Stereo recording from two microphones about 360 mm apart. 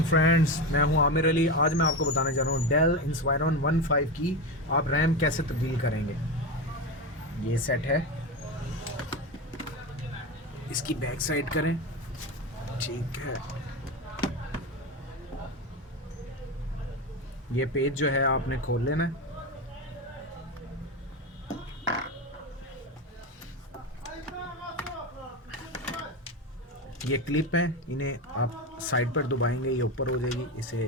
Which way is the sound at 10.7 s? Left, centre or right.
Left.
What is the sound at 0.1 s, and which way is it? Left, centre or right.
Speech, left.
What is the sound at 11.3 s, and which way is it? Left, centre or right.
Speech, left.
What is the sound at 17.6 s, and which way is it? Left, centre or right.
Speech, left.